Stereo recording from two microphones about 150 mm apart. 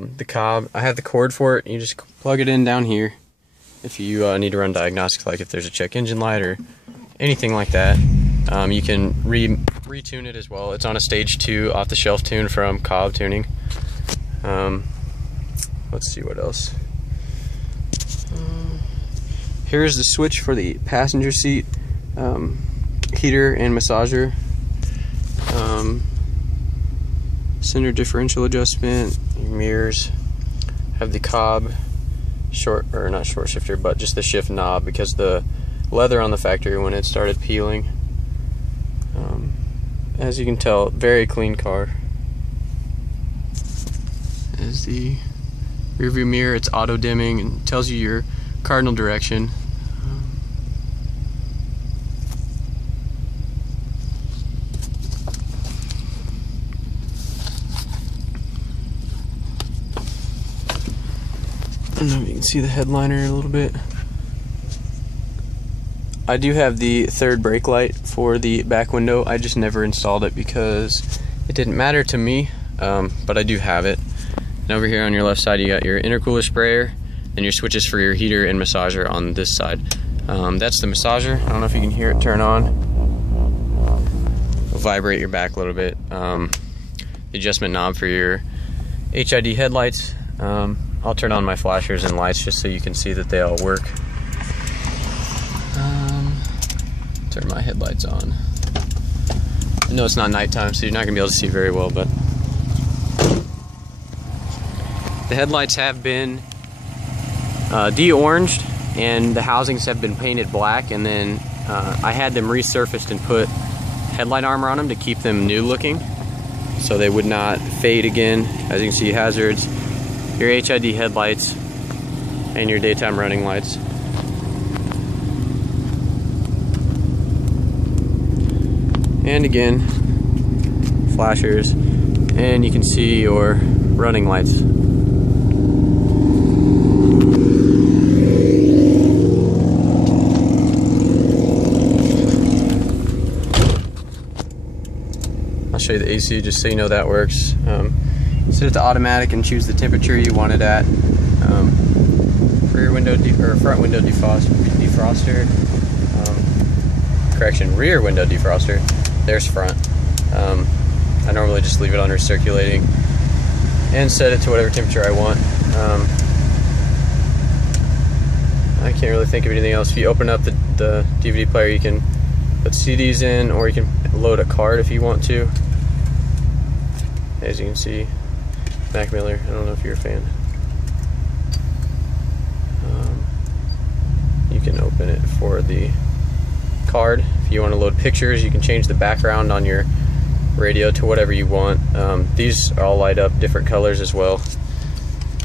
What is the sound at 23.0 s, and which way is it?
Speech, 5° right (ahead or behind).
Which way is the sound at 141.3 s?
20° left (ahead or behind).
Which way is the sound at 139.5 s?
25° left (ahead or behind).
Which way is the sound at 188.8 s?
5° right (ahead or behind).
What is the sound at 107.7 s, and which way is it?
Speech, 5° right (ahead or behind).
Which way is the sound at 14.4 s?
5° left (ahead or behind).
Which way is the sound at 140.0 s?
45° left (ahead or behind).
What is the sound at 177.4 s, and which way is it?
Speech, 5° right (ahead or behind).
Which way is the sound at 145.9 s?
20° left (ahead or behind).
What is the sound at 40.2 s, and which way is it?
Speech, 5° left (ahead or behind).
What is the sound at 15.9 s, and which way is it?
Speech, 5° left (ahead or behind).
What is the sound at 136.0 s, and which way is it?
Vehicle, 20° right (ahead or behind).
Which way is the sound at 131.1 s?
15° right (ahead or behind).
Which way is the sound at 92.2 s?
15° left (ahead or behind).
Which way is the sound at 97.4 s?
30° right (ahead or behind).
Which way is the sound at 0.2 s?
10° right (ahead or behind).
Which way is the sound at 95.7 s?
30° right (ahead or behind).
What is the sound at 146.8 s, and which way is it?
Speech, 5° left (ahead or behind).